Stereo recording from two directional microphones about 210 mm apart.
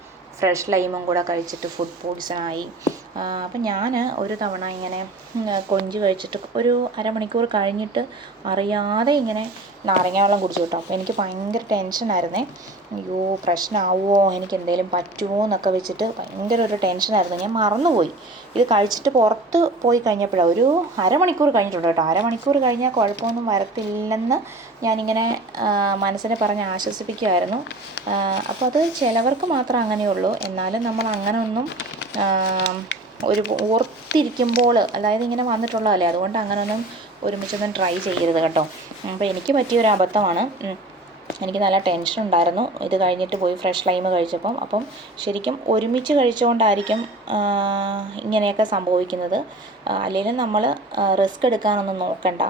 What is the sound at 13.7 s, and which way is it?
Speech, 35° right (ahead or behind).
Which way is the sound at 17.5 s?
20° right (ahead or behind).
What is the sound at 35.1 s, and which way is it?
Speech, 20° right (ahead or behind).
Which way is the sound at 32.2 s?
30° right (ahead or behind).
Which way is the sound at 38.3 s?
25° right (ahead or behind).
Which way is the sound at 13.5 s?
20° right (ahead or behind).